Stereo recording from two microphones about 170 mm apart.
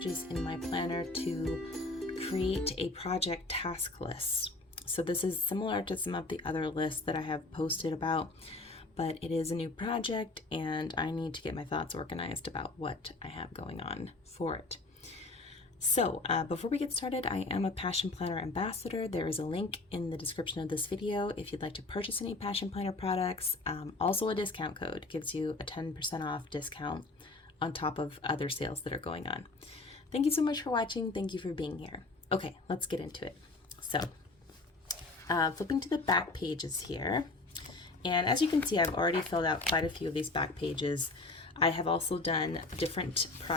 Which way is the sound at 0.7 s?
30° left (ahead or behind).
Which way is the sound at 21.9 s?
30° left (ahead or behind).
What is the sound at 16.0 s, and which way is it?
Speech, 40° left (ahead or behind).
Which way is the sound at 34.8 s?
20° left (ahead or behind).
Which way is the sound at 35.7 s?
25° left (ahead or behind).